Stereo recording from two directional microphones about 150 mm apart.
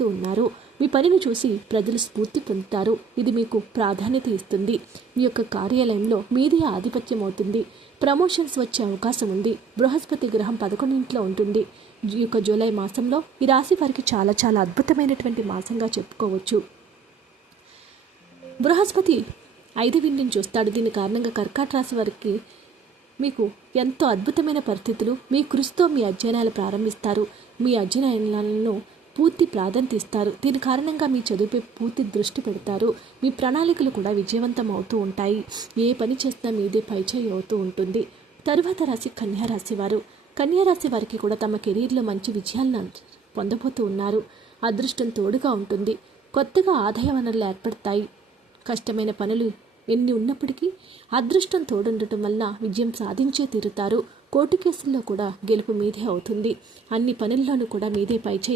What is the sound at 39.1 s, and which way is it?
A woman's voice, 40° right (ahead or behind).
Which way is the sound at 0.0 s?
40° right (ahead or behind).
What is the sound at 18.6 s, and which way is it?
Speech, 40° right (ahead or behind).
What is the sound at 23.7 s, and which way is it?
Speech, 45° right (ahead or behind).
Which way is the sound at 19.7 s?
40° right (ahead or behind).